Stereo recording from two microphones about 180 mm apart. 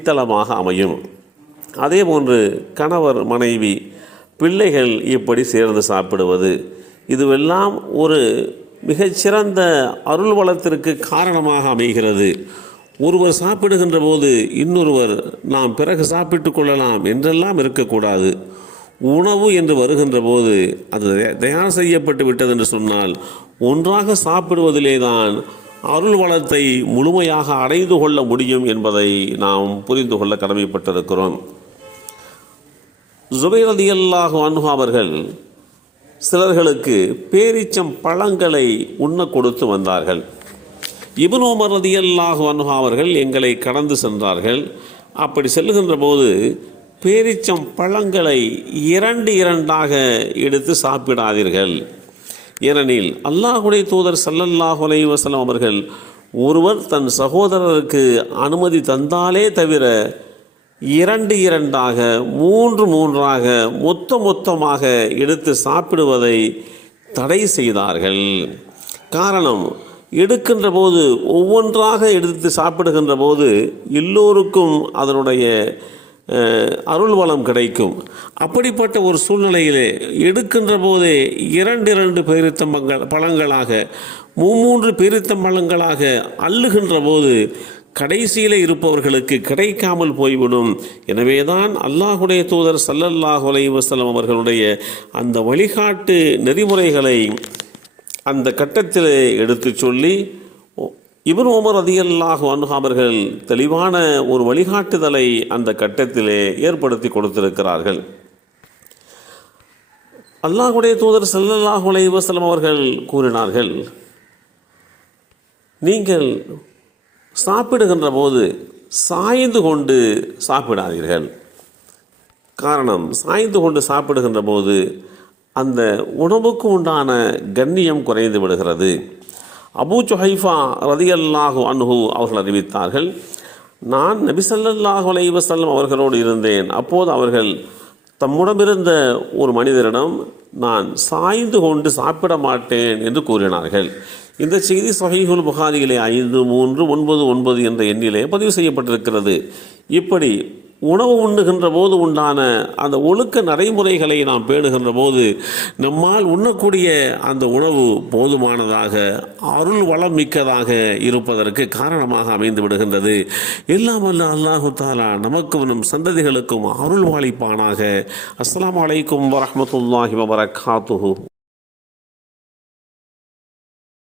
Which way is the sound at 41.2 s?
30° right (ahead or behind).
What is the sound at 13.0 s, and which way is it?
A man's voice, 60° right (ahead or behind).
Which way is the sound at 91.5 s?
55° right (ahead or behind).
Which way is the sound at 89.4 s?
35° right (ahead or behind).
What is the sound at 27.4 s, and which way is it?
A man's voice, 30° right (ahead or behind).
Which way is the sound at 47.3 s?
25° right (ahead or behind).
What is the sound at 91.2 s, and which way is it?
A man's voice, 40° right (ahead or behind).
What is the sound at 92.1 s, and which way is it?
A man's voice, 35° right (ahead or behind).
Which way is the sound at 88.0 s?
70° right (ahead or behind).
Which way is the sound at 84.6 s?
75° right (ahead or behind).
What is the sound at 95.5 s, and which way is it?
Speech, 60° right (ahead or behind).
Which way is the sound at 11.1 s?
45° right (ahead or behind).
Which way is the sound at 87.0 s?
50° right (ahead or behind).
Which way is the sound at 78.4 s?
65° right (ahead or behind).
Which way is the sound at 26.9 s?
45° right (ahead or behind).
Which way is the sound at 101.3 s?
20° right (ahead or behind).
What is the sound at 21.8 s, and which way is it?
A man's voice, 65° right (ahead or behind).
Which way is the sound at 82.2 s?
55° right (ahead or behind).